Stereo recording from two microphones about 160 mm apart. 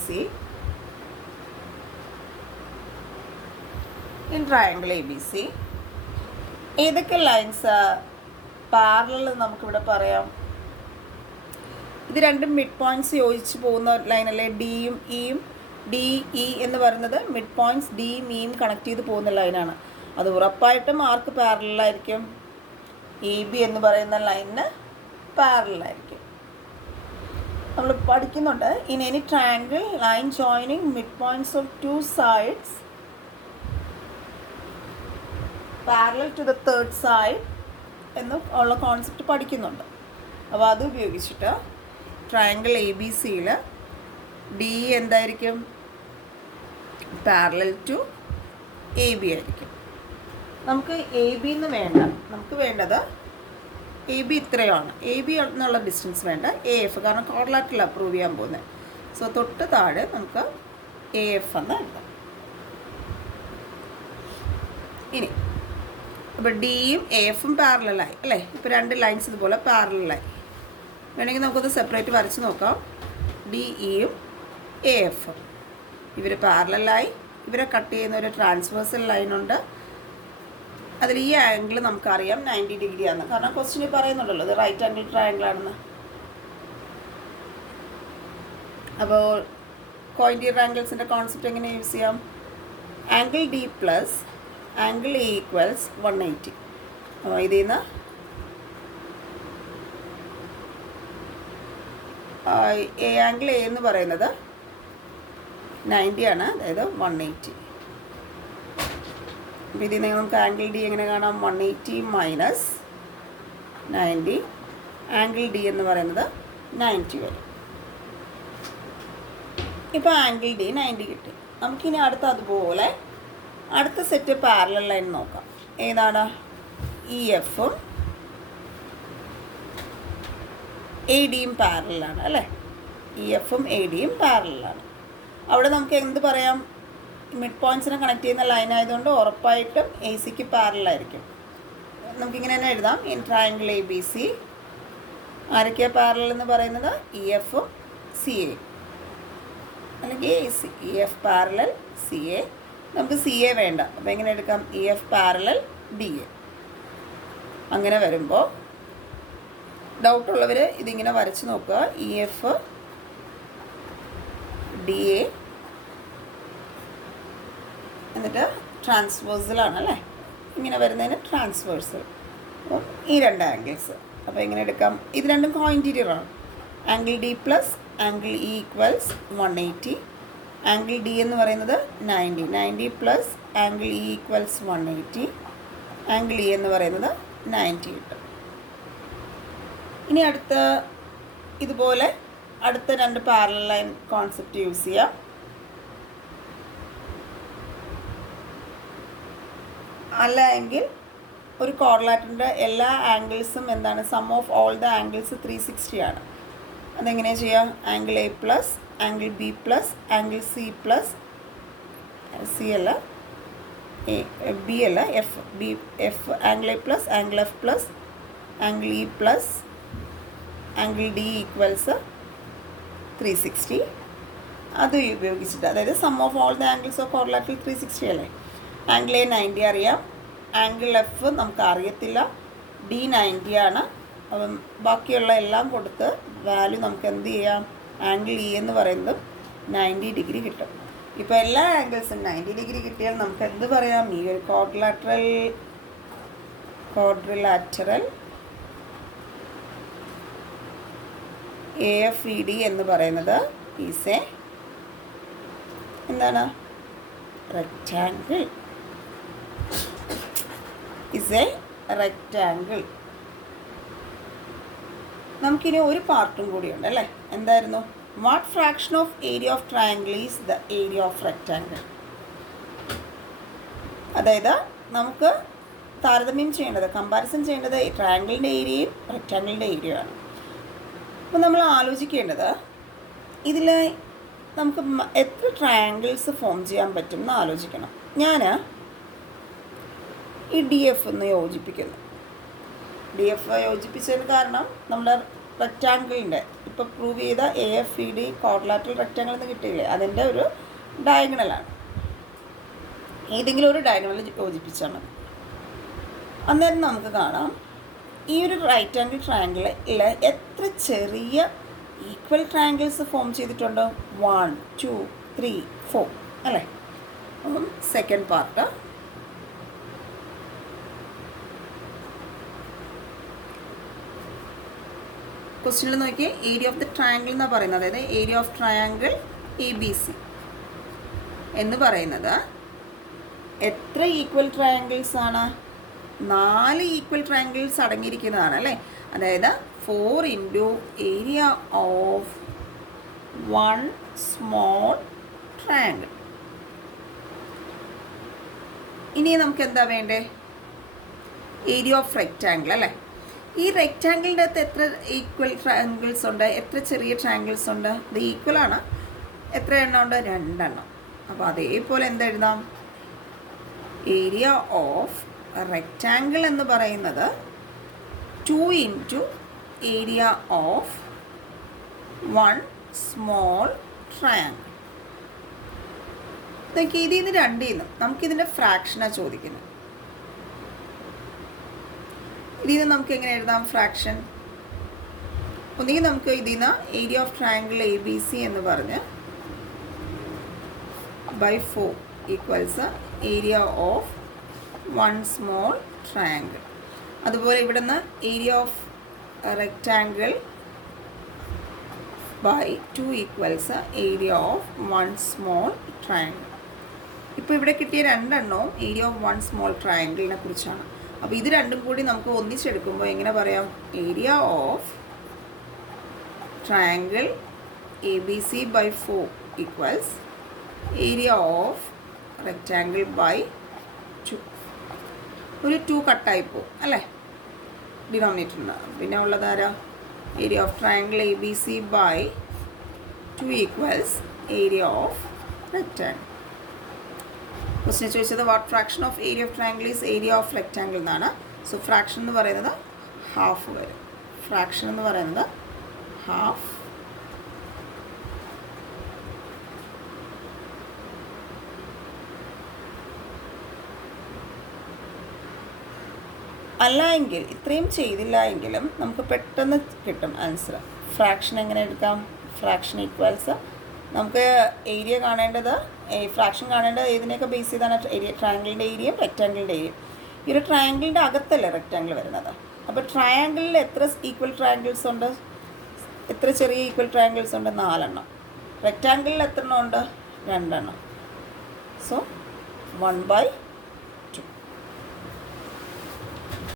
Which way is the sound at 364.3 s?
60° right (ahead or behind).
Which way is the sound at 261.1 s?
45° right (ahead or behind).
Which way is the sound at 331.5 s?
65° right (ahead or behind).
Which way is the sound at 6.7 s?
40° right (ahead or behind).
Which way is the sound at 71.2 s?
65° right (ahead or behind).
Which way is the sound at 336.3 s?
60° right (ahead or behind).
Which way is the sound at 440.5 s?
55° right (ahead or behind).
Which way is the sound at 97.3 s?
55° right (ahead or behind).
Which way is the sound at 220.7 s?
55° right (ahead or behind).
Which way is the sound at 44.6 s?
65° right (ahead or behind).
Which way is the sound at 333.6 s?
45° right (ahead or behind).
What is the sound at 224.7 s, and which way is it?
A woman's voice, 50° right (ahead or behind).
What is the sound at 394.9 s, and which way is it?
A woman's voice, 55° right (ahead or behind).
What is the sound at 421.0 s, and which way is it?
A woman's voice, 60° right (ahead or behind).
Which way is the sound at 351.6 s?
65° right (ahead or behind).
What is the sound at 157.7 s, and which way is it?
A woman's voice, 50° right (ahead or behind).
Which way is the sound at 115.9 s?
55° right (ahead or behind).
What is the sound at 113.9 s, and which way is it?
Speech, 55° right (ahead or behind).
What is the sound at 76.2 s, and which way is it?
A woman's voice, 65° right (ahead or behind).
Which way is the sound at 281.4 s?
50° right (ahead or behind).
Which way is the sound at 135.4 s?
50° right (ahead or behind).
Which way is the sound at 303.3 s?
45° right (ahead or behind).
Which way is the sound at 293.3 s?
50° right (ahead or behind).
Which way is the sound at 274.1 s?
45° right (ahead or behind).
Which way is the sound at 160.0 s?
50° right (ahead or behind).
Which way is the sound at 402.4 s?
55° right (ahead or behind).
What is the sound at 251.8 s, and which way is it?
Speech, 50° right (ahead or behind).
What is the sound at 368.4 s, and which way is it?
A woman's voice, 60° right (ahead or behind).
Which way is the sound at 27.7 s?
40° right (ahead or behind).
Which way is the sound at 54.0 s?
65° right (ahead or behind).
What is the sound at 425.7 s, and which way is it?
A woman's voice, 60° right (ahead or behind).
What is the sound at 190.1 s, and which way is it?
A woman's voice, 45° right (ahead or behind).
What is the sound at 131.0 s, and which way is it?
A woman's voice, 50° right (ahead or behind).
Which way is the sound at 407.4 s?
60° right (ahead or behind).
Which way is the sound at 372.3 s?
60° right (ahead or behind).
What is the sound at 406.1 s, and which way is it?
A woman's voice, 55° right (ahead or behind).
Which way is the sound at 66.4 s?
70° right (ahead or behind).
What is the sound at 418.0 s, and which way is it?
A woman's voice, 60° right (ahead or behind).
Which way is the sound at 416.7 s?
60° right (ahead or behind).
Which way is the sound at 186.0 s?
55° right (ahead or behind).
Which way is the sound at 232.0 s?
50° right (ahead or behind).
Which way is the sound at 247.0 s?
55° right (ahead or behind).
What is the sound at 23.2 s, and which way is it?
A woman's voice, 40° right (ahead or behind).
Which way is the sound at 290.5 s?
35° right (ahead or behind).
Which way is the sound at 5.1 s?
40° right (ahead or behind).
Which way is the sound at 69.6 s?
70° right (ahead or behind).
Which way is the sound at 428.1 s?
65° right (ahead or behind).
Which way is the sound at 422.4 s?
60° right (ahead or behind).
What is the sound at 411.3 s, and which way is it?
A woman's voice, 60° right (ahead or behind).